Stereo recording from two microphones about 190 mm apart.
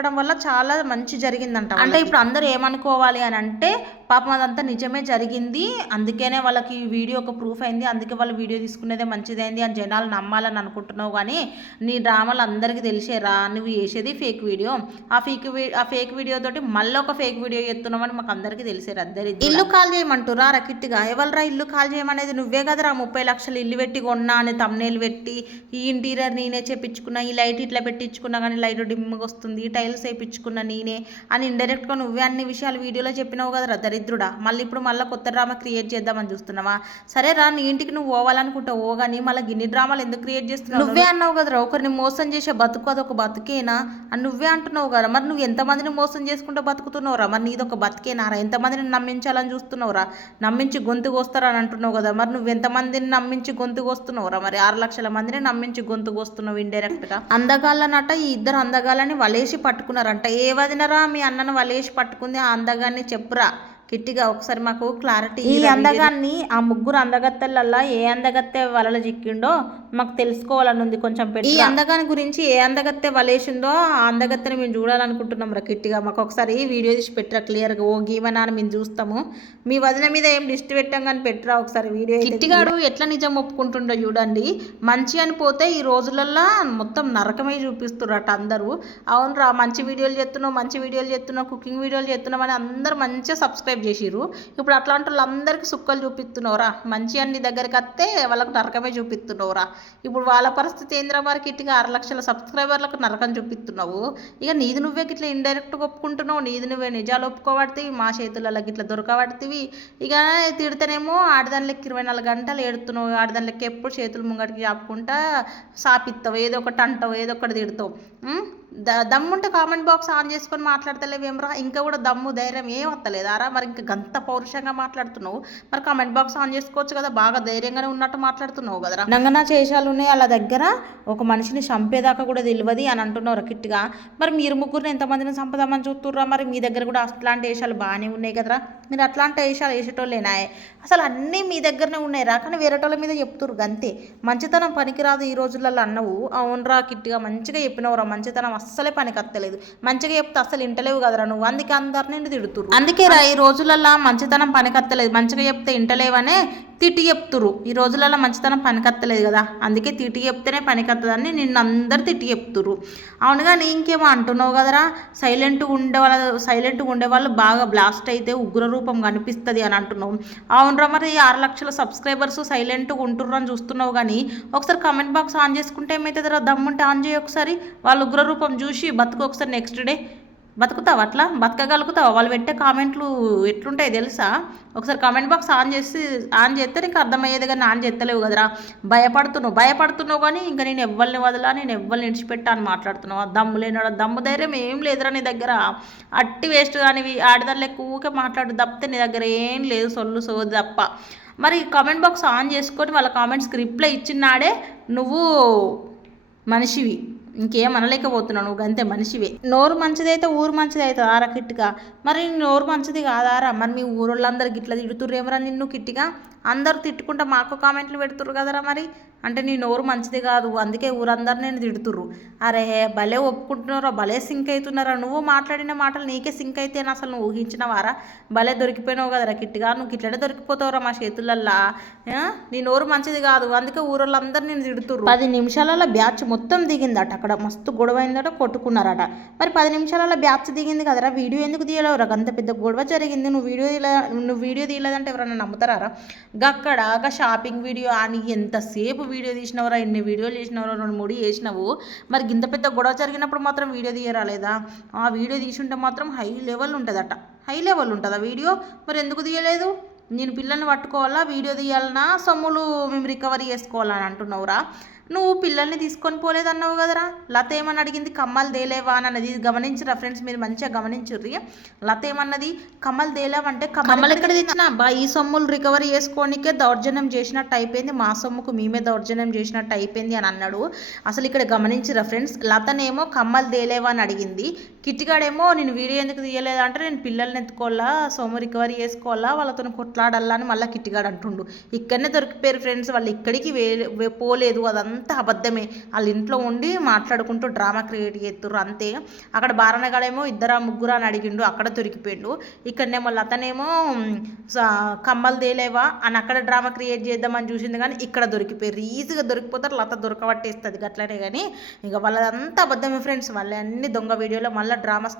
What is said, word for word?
వల్ల చాలా మంచి జరిగిందంట. అంటే ఇప్పుడు అందరూ ఏమనుకోవాలి అని అంటే పాపం అదంతా నిజమే జరిగింది, అందుకనే వాళ్ళకి ఈ వీడియో ఒక ప్రూఫ్ అయింది, అందుకే వాళ్ళు వీడియో తీసుకునేదే మంచిదైంది అని జనాలు నమ్మాలని అనుకుంటున్నావు. కానీ నీ డ్రామాలు అందరికీ తెలిసేరా, నువ్వు చేసేది ఫేక్ వీడియో. ఆ ఫేక్ ఆ ఫేక్ వీడియో తోటి మళ్ళీ ఒక ఫేక్ వీడియో చేస్తున్నామని మాకు అందరికీ తెలిసేరా. అందరి ఇల్లు కాల్ చేయమంటురా రకిట్టిగా. ఎవరురా ఇల్లు కాల్ చేయమనేది? నువ్వే కదరా ముప్పై లక్షలు ఇల్లు పెట్టి కొన్నా అని తమ్నేల్ పెట్టి, ఈ ఇంటీరియర్ నేనే చేపించుకున్నా, ఈ లైట్ ఇట్లా పెట్టించుకున్నా కానీ లైట్ డిమ్గా వస్తుంది, టైల్స్ వేయించుకున్నా నేనే అని ఇండైరెక్ట్గా నువ్వే అన్ని విషయాలు వీడియోలో చెప్పినావు కదరా దరిద్రుడా. మళ్ళీ ఇప్పుడు మళ్ళీ కొత్త డ్రామా క్రియేట్ చేద్దామని చూస్తున్నావా? సరే రా, నీ ఇంటికి నువ్వు పోవాలనుకుంటావు ఓ, కానీ మళ్ళీ గిన్ని డ్రామాలు ఎందుకు క్రియేట్ చేస్తున్నావు? నువ్వే అన్నావు కదరా ఒకరిని మోసం చేసే బతుకు అదొక బతుకేనా అని నువ్వే అంటున్నావు కదా. మరి నువ్వు ఎంతమందిని మోసం చేసుకుంటూ బతుకుతున్నావురా? మరి నీదొక బతికేనారా? ఎంతమందిని నమ్మించాలని చూస్తున్నావురా? నమ్మించి గొంతుకు వస్తారని అంటున్నావు కదా. మరి నువ్వు ఎంతమందిని నమ్మించి గొంతుకు వస్తున్నావురా? మరి ఆరు లక్షల మందిని నమ్మించి గొంతుకు వస్తున్నావు ఇండైరెక్ట్గా. అందగాళ్ళనట ఈ ఇద్దరు అందగాళ్ళని వలేసి పట్టుకున్నారంట. ఏ వదినరా మీ అన్నను వలేసి పట్టుకుంది ఆ అందగాన్ని చెప్పురా కిట్టిగా, ఒకసారి మాకు క్లారిటీ. ఈ అందగాన్ని ఆ ముగ్గురు అందగత్తెలల్లా ఏ అందగత్తె వలల చిక్కిండో మాకు తెలుసుకోవాలని ఉంది కొంచెం పెట్టి. ఈ అందగాని గురించి ఏ అందగత్తె వలేసిందో ఆ అందగత్తెని మేము చూడాలనుకుంటున్నాం రా కిట్టిగా. మాకు ఒకసారి వీడియో తీసి పెట్టరా క్లియర్గా. ఓ గీమనా అని మేము చూస్తాము. మీ వదిన మీద ఏం లిస్ట్ పెట్టాం కానీ పెట్టరా ఒకసారి వీడియో. కిట్టిగాడు ఎట్లా నిజం ఒప్పుకుంటుండో చూడండి. మంచి అని పోతే ఈ రోజులల్లో మొత్తం నరకమే చూపిస్తుర్రట అందరూ. అవునరా, మంచి వీడియోలు చేస్తున్నావు, మంచి వీడియోలు చేస్తున్నావు, కుకింగ్ వీడియోలు చేస్తున్నావు అని అందరూ మంచిగా సబ్స్క్రైబ్ చేసిరు. ఇప్పుడు అట్లాంటి వాళ్ళందరికీ సుక్కలు చూపిస్తున్నావురా. మంచి అన్ని దగ్గరికి వస్తే వాళ్ళకు నరకమే చూపిస్తున్నావురా. ఇప్పుడు వాళ్ళ పరిస్థితి ఏంద్రా? మరి కిట్టిగా ఆరు లక్షల సబ్స్క్రైబర్లకు నరకం చూపిస్తున్నావు. ఇక నీది నువ్వే ఇట్లా ఇండైరెక్ట్గా ఒప్పుకుంటున్నావు. నీది నువ్వే నిజాలు ఒప్పుకోబడితే మా చేతులలో ఇట్లా దొరకబడితే ఇక తిడితేనేమో ఆడదానిలకి ఇరవై నాలుగు గంటలు ఏడుతున్నావు. ఆడదానిలకి ఎప్పుడు చేతులు ముంగడికి చెప్పుకుంటా సాపిస్తావు, ఏదో ఒకటి అంటావు, ఏదో ఒకటి తిడతావు. ద దమ్ముంటే కామెంట్ బాక్స్ ఆన్ చేసుకొని మాట్లాడతలేవేమరా? ఇంకా కూడా దమ్ము ధైర్యం ఏం వస్తలేదారా? మరి ఇంకా గంత పౌరుషంగా మాట్లాడుతున్నావు. మరి కామెంట్ బాక్స్ ఆన్ చేసుకోవచ్చు కదా, బాగా ధైర్యంగానే ఉన్నట్టు మాట్లాడుతున్నావు కదరా. నంగనా చేశాలు ఉన్నాయి వాళ్ళ దగ్గర, ఒక మనిషిని చంపేదాకా కూడా తెలియదు అని అంటున్నారు కిట్టిగా. మరి మీరు ముగ్గురిని ఎంతమందిని చంపదామని చూస్తుర్రా? మరి మీ దగ్గర కూడా అట్లాంటి వేషాలు బాగానే ఉన్నాయి కదరా. మీరు అట్లాంటి వేషాలు వేసేటోళ్ళేనా? అసలు అన్నీ మీ దగ్గరనే ఉన్నాయిరా, కానీ వేరేటోళ్ళ మీద చెప్తుర్రు అంతే. మంచితనం పనికిరాదు ఈ రోజులలో అన్నవు. అవునరా కిట్టిగా, మంచిగా చెప్పినవురా. మంచితనం అస్సలే పనికి అత్తలేదు. మంచిగా చెప్తే అసలు ఇంటలేవు కదరా నువ్వు, అందుకే అందరినీ తిడుతురు. అందుకే రా ఈ రోజులలో మంచితనం పనికత్తలేదు. మంచిగా చెప్తే ఇంటలేవనే తిట్టి చెప్తురు. ఈ రోజులలో మంచితనం పనికత్తలేదు కదా, అందుకే తిట్టి చెప్తేనే పనికత్తదని నిన్ను అందరు తిట్టి చెప్తురు. అవును కానీ ఇంకేమో అంటున్నావు కదరా, సైలెంట్గా ఉండే వాళ్ళ సైలెంట్గా ఉండే వాళ్ళు బాగా బ్లాస్ట్ అయితే ఉగ్రరూపం కనిపిస్తుంది అని అంటున్నావు. అవునరా, మరి ఆరు లక్షల సబ్స్క్రైబర్స్ సైలెంట్గా ఉంటుర్రు అని చూస్తున్నావు కానీ ఒకసారి కమెంట్ బాక్స్ ఆన్ చేసుకుంటే ఏమవుతుందిరా, దమ్ముంటే ఆన్ చేయి ఒకసారి. వాళ్ళ ఉగ్రరూపం చూసి బతుకు ఒకసారి, నెక్స్ట్ డే బతుకుతావు, అట్లా బతకగలుగుతావు. వాళ్ళు పెట్టే కామెంట్లు ఎట్లుంటాయి తెలుసా? ఒకసారి కామెంట్ బాక్స్ ఆన్ చేసి ఆన్ చేస్తే నీకు అర్థమయ్యేది, కానీ ఆన్ చేస్తలేవు కదరా. భయపడుతున్నావు భయపడుతున్నావు కానీ ఇంకా నేను ఎవ్వరిని వదలా, నేను ఎవ్వరిని విడిచిపెట్టా అని మాట్లాడుతున్నావు. దమ్ము లేనాడు, దమ్ము ధైర్యం ఏం లేదురా నీ దగ్గర. అట్టి వేస్ట్ కానీ ఆడదాన్ని ఎక్కువగా మాట్లాడు తప్పితే నీ దగ్గర ఏం లేదు, సొల్లు సోది తప్ప. మరి కామెంట్ బాక్స్ ఆన్ చేసుకొని వాళ్ళ కామెంట్స్కి రిప్లై ఇచ్చినాడే నువ్వు మనిషివి, ఇంకేం అనలేకపోతున్నావు. నువ్వు అంతే మనిషివే. నోరు మంచిదైతే ఊరు మంచిది అవుతుంది ఆరా కిట్టిగా. మరి నోరు మంచిది కాదారా? మరి మీ ఊరోళ్ళందరికి ఇట్లా తిడుతుర్రు ఏమరా నిన్ను కిట్టిగా? అందరూ తిట్టుకుంటా మాకు కామెంట్లు పెడుతుర్రు కదరా. మరి అంటే నీ నోరు మంచిది కాదు, అందుకే ఊరందరూ నేను తిడుతుర్రు. అరే భలే ఒప్పుకుంటున్నారా, భలే సింక్ అవుతున్నారా. నువ్వు మాట్లాడిన మాటలు నీకే సింక్ అయితే అసలు నువ్వు ఊహించినవారా? భలే దొరికిపోయినావు కదరా కిట్టిగా. నువ్వు గిట్లనే దొరికిపోతావురా మా చేతులల్లా. నీ నోరు మంచిది కాదు, అందుకే ఊరోళ్ళందరూ నేను తిడుతుర్రు. పది నిమిషాలలో బ్యాచ్ మొత్తం దిగిందట, అక్కడ మస్తు గొడవ అయిందట, కొట్టుకున్నారట. మరి పది నిమిషాలలో బ్యాచ్ దిగింది కదరా, వీడియో ఎందుకు తీయలేవురా? అంత పెద్ద గొడవ జరిగింది, నువ్వు వీడియో తీయలే నువ్వు వీడియో తీయలేదంటే ఎవరన్నా నమ్ముతారా? గక్కడ ఒక షాపింగ్ వీడియో అని ఎంతసేపు వీడియో తీసినవరా, ఎన్ని వీడియోలు చేసినవరా, రెండు మూడు చేసినావు. మరి ఇంత పెద్ద గొడవ జరిగినప్పుడు మాత్రం వీడియో తీయరాలేదా? ఆ వీడియో తీసుంటే మాత్రం హై లెవెల్ ఉంటుందట, హై లెవెల్ ఉంటుందా వీడియో? మరి ఎందుకు తీయలేదు? నేను పిల్లల్ని పట్టుకోవాలా, వీడియో తీయాలన్నా, సొమ్ములు మేము రికవరీ చేసుకోవాలని అంటున్నావురా. నువ్వు పిల్లల్ని తీసుకొని పోలేదన్నావు కదరా. లత ఏమని అడిగింది, కమ్మలు దేలేవా అని అన్నది. గమనించరా ఫ్రెండ్స్, మీరు మంచిగా గమనించుర్రి. లత ఏమన్నది, కమ్మలు దేలేవంటే కమ్మలు ఎక్కడ తెచ్చినా బా ఈ సొమ్ములు రికవరీ చేసుకోనికే దౌర్జన్యం చేసినట్టు అయిపోయింది, మా సొమ్ముకు మేమే దౌర్జన్యం చేసినట్టు అయిపోయింది అని అన్నాడు. అసలు ఇక్కడ గమనించరా ఫ్రెండ్స్, లతనేమో కమ్మలు దేలేవా అని అడిగింది, కిట్టిగాడేమో నేను వీడియో ఎందుకు తీయలేదంటే నేను పిల్లల్ని ఎత్తుకోవాలా, సొమ్ము రికవరీ చేసుకోవాలా, వాళ్ళతో కొట్లాడాలా అని మళ్ళీ కిట్టిగాడు అంటుండు. ఇక్కడనే దొరికిపోయారు ఫ్రెండ్స్, వాళ్ళు ఇక్కడికి వే పోలేదు అదంతా అంత అబద్ధమే. వాళ్ళ ఇంట్లో ఉండి మాట్లాడుకుంటూ డ్రామా క్రియేట్ చేస్తుర్రు అంతే. అక్కడ బారణగాడేమో ఇద్దరా ముగ్గురు అని అడిగిండు, అక్కడ దొరికిపోయిండు. ఇక్కడనేమో లతనేమో కమ్మలు తేలేవా అని అక్కడ డ్రామా క్రియేట్ చేద్దామని చూసింది, కానీ ఇక్కడ దొరికిపోయారు. ఈజీగా దొరికిపోతారు, లత దొరకబట్టేస్తుంది అట్లనే. కానీ ఇక వాళ్ళదంతా అబద్ధమే ఫ్రెండ్స్, వాళ్ళ అన్ని దొంగ వీడియోలో మళ్ళీ డ్రామా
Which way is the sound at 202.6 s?
10° right (ahead or behind).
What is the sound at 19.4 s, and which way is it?
A woman's voice, 25° right (ahead or behind).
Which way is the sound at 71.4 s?
15° right (ahead or behind).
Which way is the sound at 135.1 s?
Centre (ahead or behind).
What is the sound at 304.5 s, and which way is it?
A woman's voice, 15° right (ahead or behind).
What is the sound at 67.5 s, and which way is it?
A woman's voice, 10° right (ahead or behind).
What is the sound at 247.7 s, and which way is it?
A woman's voice, centre (ahead or behind).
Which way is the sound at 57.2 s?
20° right (ahead or behind).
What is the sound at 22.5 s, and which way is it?
Speech, 15° right (ahead or behind).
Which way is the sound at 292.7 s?
15° right (ahead or behind).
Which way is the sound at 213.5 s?
20° right (ahead or behind).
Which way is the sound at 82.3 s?
25° right (ahead or behind).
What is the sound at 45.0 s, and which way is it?
A woman's voice, 15° right (ahead or behind).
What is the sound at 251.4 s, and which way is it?
A woman's voice, 25° right (ahead or behind).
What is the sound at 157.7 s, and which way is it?
A woman's voice, 15° right (ahead or behind).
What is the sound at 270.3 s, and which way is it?
A woman's voice, 10° right (ahead or behind).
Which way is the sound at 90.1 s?
10° right (ahead or behind).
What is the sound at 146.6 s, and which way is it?
A woman's voice, 25° right (ahead or behind).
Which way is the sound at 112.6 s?
10° right (ahead or behind).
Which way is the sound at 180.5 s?
10° right (ahead or behind).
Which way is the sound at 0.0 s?
10° right (ahead or behind).